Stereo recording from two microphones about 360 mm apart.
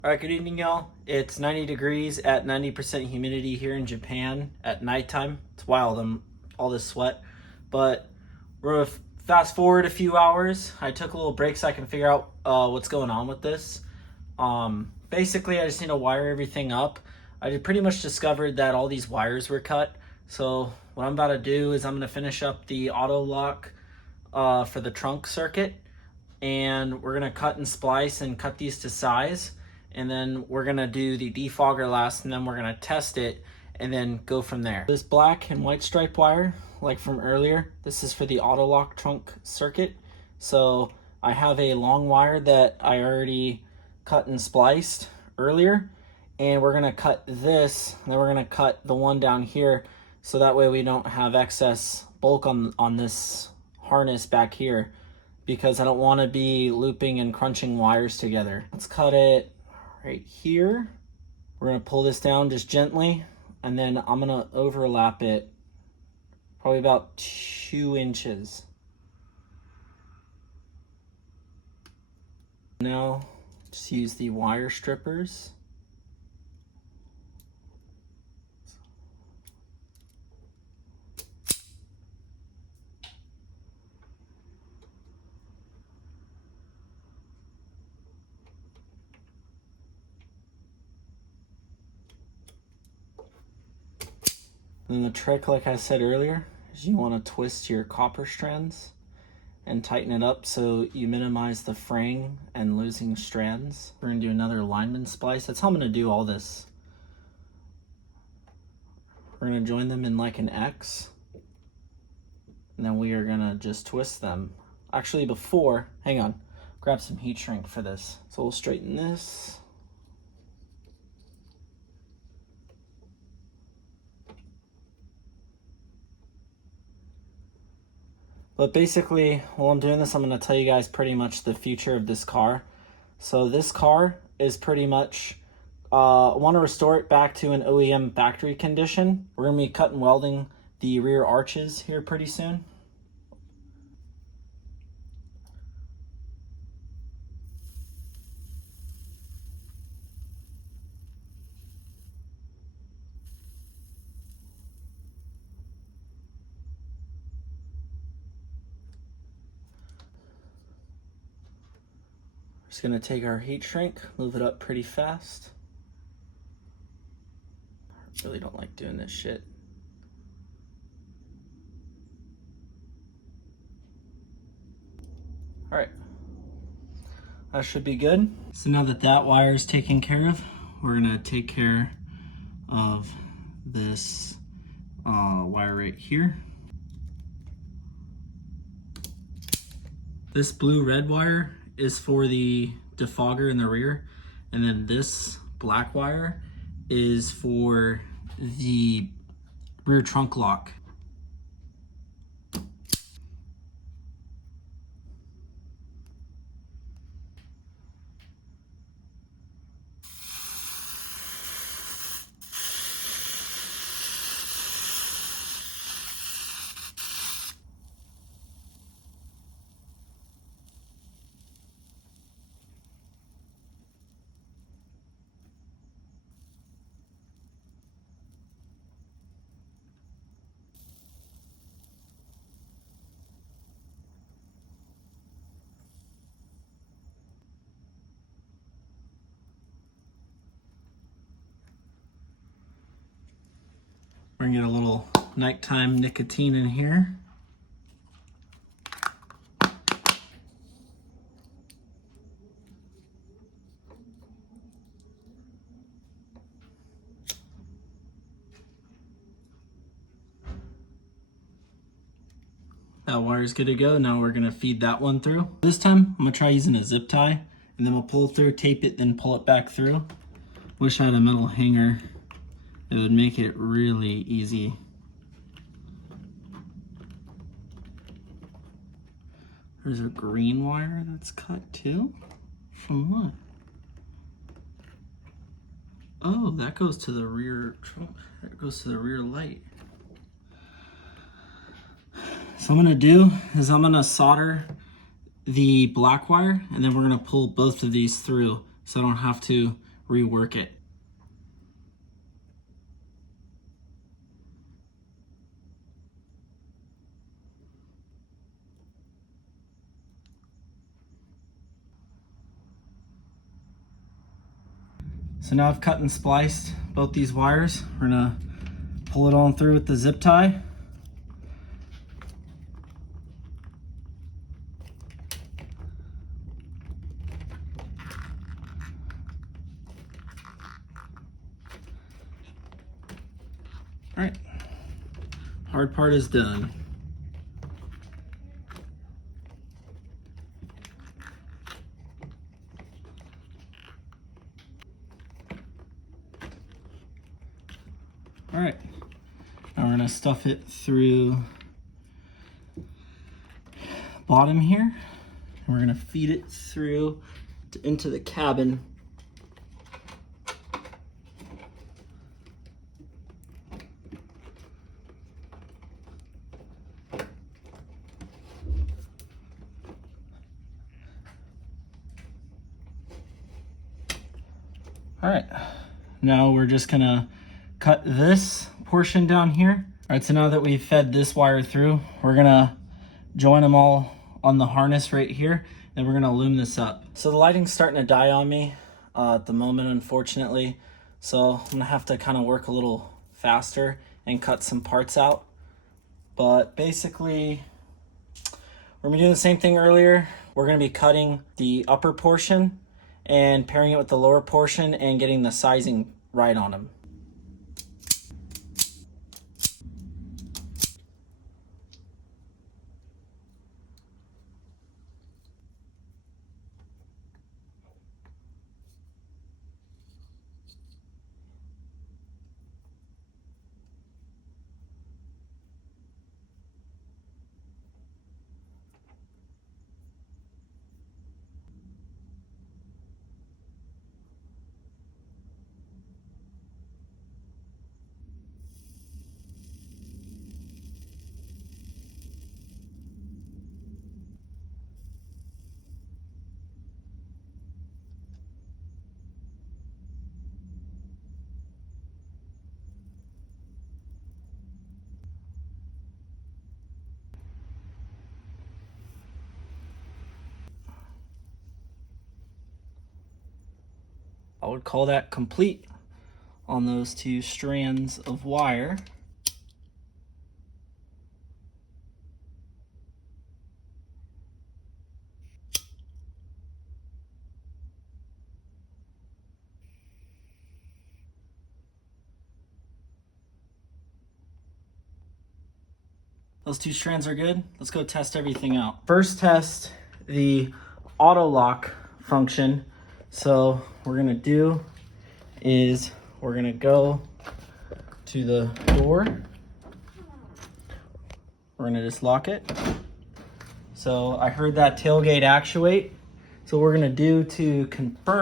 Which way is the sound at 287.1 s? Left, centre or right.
Left.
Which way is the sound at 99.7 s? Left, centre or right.
Right.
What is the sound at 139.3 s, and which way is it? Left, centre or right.
Speech, centre.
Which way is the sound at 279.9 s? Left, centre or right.
Centre.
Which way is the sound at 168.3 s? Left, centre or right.
Right.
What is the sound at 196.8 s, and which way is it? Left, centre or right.
Speech, left.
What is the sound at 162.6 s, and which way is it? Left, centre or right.
Speech, right.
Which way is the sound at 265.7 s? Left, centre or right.
Centre.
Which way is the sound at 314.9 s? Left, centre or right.
Centre.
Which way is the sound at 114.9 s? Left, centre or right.
Right.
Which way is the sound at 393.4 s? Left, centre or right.
Right.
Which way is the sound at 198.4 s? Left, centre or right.
Centre.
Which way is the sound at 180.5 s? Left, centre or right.
Centre.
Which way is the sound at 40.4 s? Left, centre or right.
Right.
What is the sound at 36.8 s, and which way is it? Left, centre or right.
Speech, right.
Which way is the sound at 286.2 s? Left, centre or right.
Centre.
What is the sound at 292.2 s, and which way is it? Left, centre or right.
Speech, centre.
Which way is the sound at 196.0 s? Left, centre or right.
Left.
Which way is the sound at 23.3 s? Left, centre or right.
Centre.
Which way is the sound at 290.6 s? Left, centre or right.
Centre.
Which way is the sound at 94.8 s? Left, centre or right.
Right.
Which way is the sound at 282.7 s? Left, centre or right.
Centre.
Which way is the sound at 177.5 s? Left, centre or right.
Right.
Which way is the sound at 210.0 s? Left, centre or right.
Centre.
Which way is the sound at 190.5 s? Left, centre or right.
Left.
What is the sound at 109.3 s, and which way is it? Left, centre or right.
Speech, right.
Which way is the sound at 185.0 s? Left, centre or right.
Centre.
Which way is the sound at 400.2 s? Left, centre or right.
Right.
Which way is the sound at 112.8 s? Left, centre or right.
Right.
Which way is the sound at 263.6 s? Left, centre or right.
Left.